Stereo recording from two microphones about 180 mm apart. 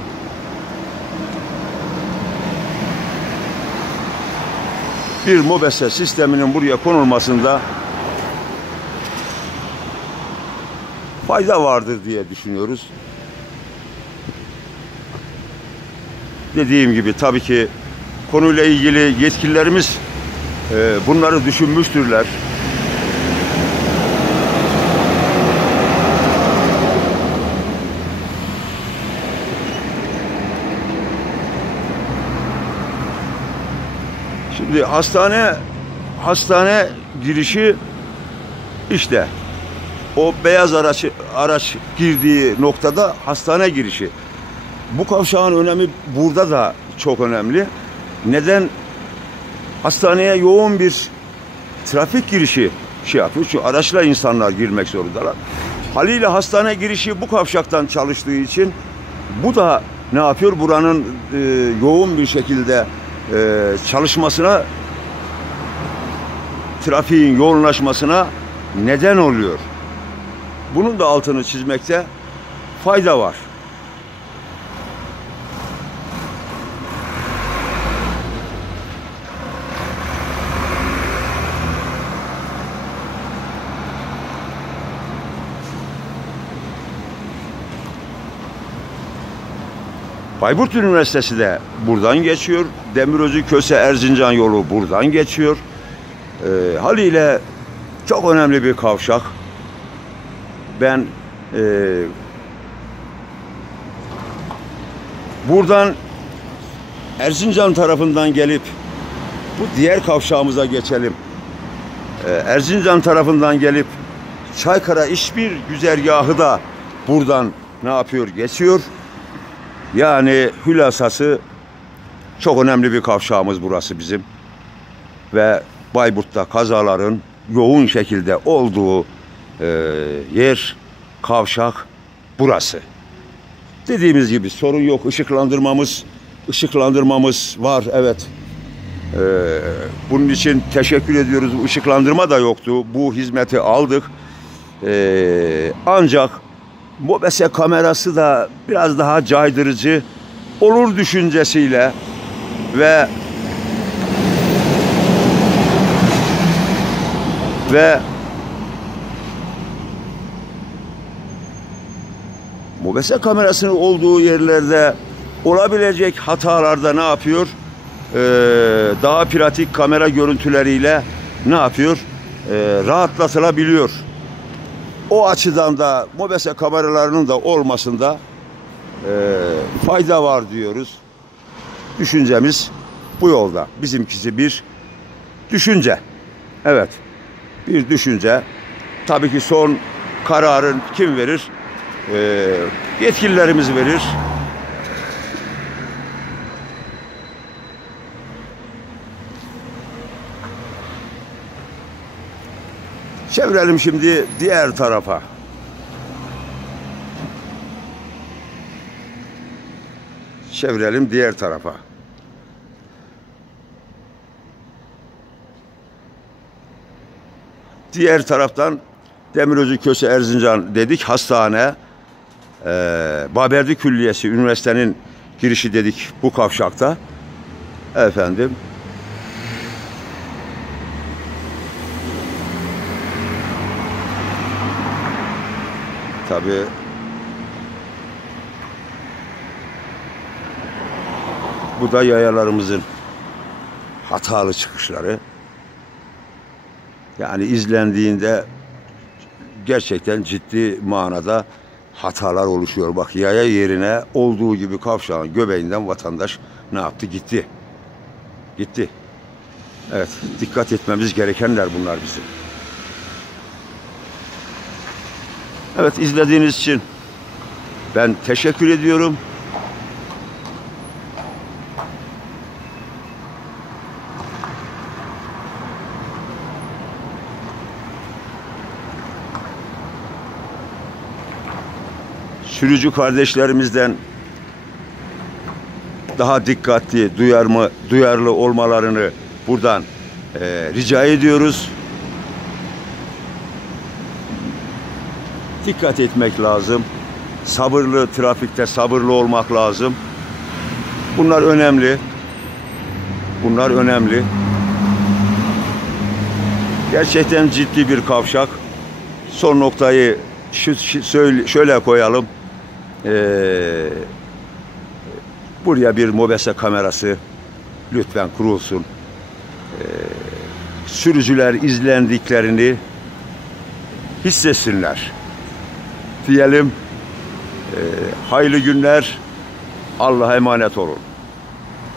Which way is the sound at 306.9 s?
10° right (ahead or behind).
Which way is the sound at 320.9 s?
Centre (ahead or behind).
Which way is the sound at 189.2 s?
15° left (ahead or behind).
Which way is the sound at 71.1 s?
10° left (ahead or behind).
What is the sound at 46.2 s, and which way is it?
Speech, 15° right (ahead or behind).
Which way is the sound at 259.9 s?
5° right (ahead or behind).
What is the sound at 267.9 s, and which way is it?
Speech, 5° left (ahead or behind).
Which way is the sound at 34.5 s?
5° left (ahead or behind).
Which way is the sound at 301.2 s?
10° right (ahead or behind).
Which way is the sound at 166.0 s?
10° left (ahead or behind).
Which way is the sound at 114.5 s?
20° left (ahead or behind).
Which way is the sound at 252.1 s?
15° left (ahead or behind).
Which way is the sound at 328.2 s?
10° left (ahead or behind).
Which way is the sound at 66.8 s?
Centre (ahead or behind).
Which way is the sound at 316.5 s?
10° left (ahead or behind).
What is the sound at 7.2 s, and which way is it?
Speech, 20° left (ahead or behind).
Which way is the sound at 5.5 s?
25° left (ahead or behind).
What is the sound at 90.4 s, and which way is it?
Speech, centre (ahead or behind).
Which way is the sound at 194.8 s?
70° right (ahead or behind).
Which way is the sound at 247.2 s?
5° right (ahead or behind).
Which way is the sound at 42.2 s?
15° right (ahead or behind).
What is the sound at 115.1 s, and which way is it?
Speech, centre (ahead or behind).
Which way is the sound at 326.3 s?
5° left (ahead or behind).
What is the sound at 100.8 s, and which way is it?
Speech, centre (ahead or behind).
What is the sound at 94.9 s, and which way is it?
Speech, 5° right (ahead or behind).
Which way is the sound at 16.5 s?
10° left (ahead or behind).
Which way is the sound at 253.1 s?
5° left (ahead or behind).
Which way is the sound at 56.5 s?
Centre (ahead or behind).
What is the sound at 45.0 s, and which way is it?
Speech, 25° right (ahead or behind).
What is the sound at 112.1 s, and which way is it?
Speech, centre (ahead or behind).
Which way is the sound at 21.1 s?
10° left (ahead or behind).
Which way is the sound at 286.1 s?
Centre (ahead or behind).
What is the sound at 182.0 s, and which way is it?
Speech, 15° right (ahead or behind).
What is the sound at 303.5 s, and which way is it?
Speech, 5° left (ahead or behind).